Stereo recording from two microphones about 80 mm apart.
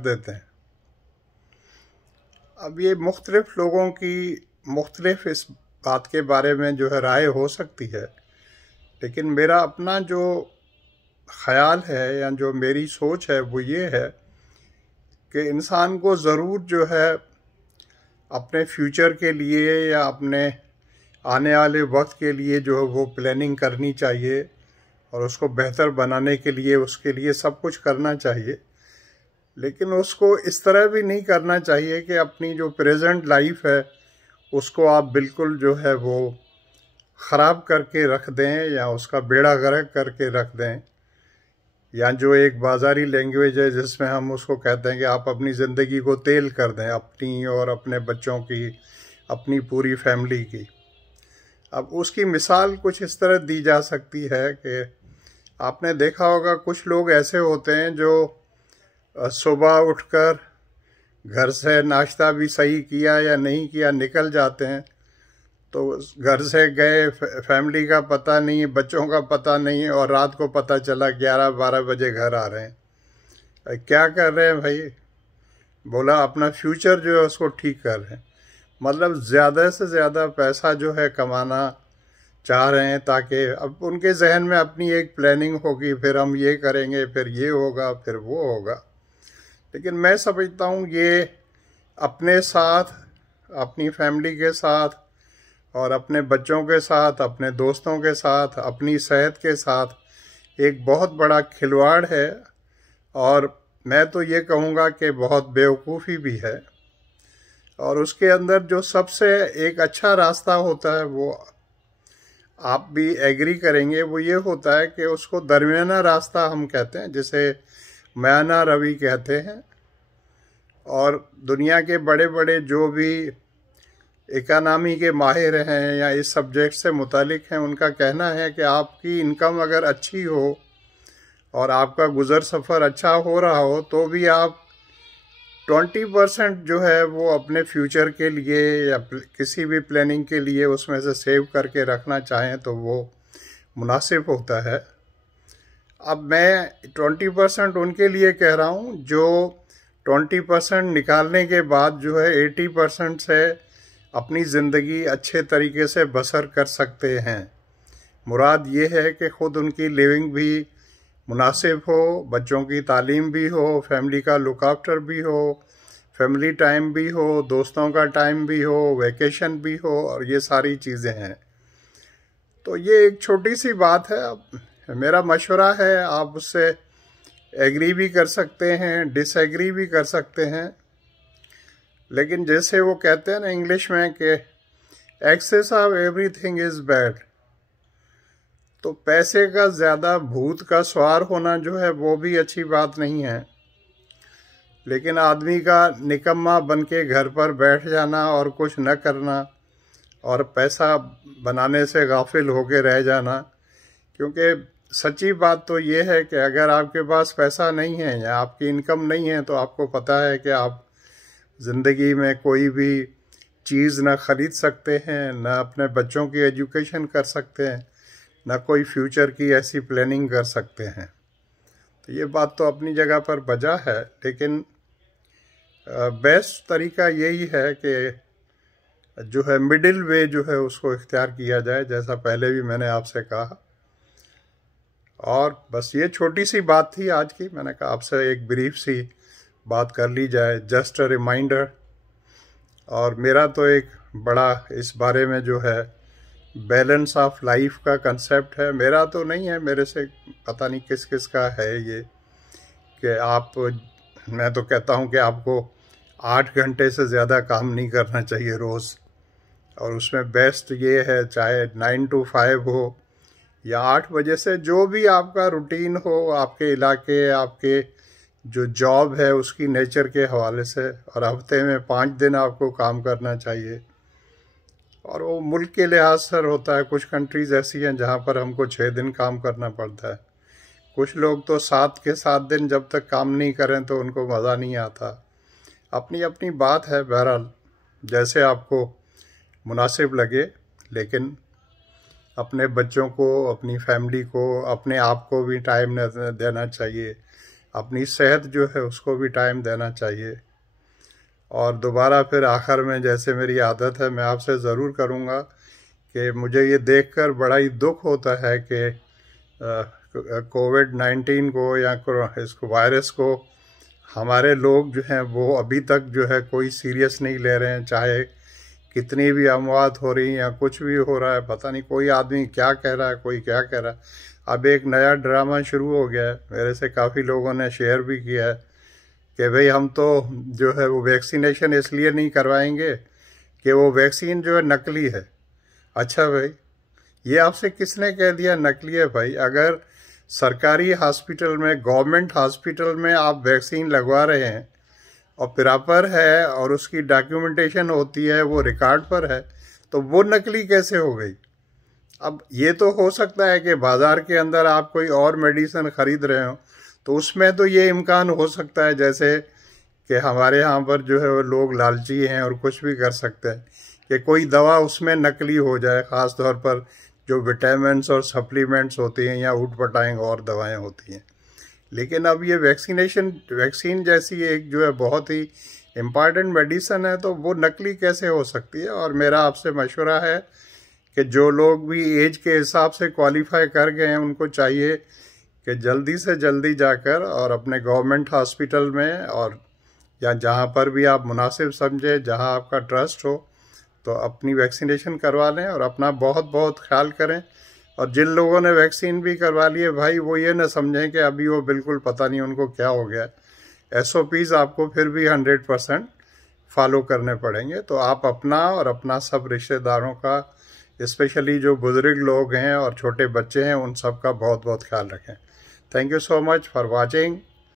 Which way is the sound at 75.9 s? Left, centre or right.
Right.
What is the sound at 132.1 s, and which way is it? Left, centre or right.
A man's voice, right.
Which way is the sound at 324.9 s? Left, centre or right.
Right.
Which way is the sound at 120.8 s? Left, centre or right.
Right.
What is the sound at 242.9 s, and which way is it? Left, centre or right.
Speech, right.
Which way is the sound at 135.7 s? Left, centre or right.
Right.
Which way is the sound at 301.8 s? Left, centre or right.
Right.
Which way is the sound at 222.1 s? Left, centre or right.
Right.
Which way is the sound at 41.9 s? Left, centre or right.
Right.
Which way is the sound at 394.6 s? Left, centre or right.
Right.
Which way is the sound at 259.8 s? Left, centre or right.
Right.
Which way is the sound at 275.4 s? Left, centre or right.
Right.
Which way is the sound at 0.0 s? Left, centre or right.
Right.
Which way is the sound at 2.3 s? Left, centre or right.
Right.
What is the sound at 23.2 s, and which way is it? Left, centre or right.
A man's voice, right.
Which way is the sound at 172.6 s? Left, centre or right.
Right.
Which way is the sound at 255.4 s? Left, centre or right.
Right.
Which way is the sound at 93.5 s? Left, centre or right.
Right.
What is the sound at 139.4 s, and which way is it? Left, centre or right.
A man's voice, right.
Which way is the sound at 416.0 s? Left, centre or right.
Right.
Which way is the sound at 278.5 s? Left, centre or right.
Right.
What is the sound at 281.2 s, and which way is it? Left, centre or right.
A man's voice, right.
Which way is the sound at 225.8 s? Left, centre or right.
Right.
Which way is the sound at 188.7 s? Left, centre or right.
Right.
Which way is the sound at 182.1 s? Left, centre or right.
Right.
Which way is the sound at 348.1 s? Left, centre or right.
Right.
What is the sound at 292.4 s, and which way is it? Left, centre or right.
A man's voice, right.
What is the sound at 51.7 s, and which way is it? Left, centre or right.
Speech, right.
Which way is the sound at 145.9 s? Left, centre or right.
Right.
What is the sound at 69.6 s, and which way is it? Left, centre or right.
A man's voice, right.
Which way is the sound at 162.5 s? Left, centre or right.
Right.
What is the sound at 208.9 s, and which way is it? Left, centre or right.
Speech, right.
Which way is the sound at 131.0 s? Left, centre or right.
Right.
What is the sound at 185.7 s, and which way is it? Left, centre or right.
A man's voice, right.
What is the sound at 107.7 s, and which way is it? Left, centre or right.
A man's voice, right.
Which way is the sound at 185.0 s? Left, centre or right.
Right.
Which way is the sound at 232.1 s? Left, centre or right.
Right.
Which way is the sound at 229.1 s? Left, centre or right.
Right.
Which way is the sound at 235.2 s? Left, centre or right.
Right.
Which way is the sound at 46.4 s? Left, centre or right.
Right.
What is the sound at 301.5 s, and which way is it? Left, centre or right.
A man's voice, right.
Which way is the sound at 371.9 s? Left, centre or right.
Right.